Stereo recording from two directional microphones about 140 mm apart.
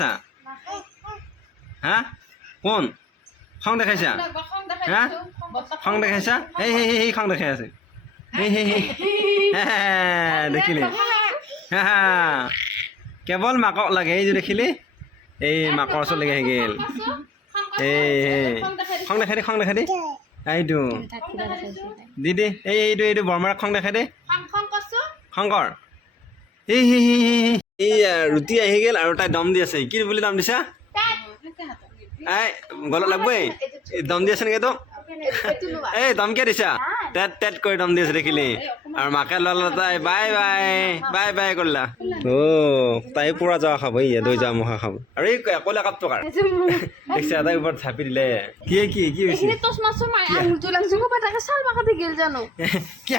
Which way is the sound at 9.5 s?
5° left (ahead or behind).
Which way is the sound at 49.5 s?
45° right (ahead or behind).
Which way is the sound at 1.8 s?
5° left (ahead or behind).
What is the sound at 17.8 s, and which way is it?
Speech, 5° left (ahead or behind).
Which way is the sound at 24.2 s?
60° right (ahead or behind).